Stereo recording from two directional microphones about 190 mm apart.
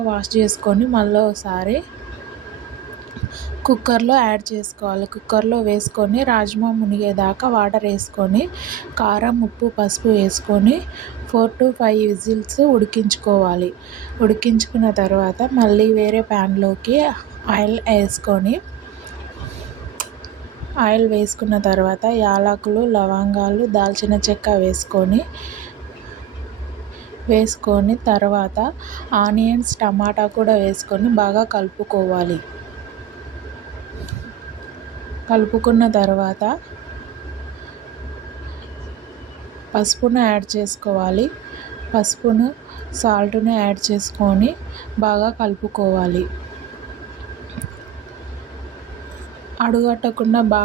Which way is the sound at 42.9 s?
45° right (ahead or behind).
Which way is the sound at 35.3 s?
45° right (ahead or behind).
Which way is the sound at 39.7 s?
45° right (ahead or behind).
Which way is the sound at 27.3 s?
45° right (ahead or behind).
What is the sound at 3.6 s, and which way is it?
A woman's voice, 45° right (ahead or behind).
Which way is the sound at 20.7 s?
45° right (ahead or behind).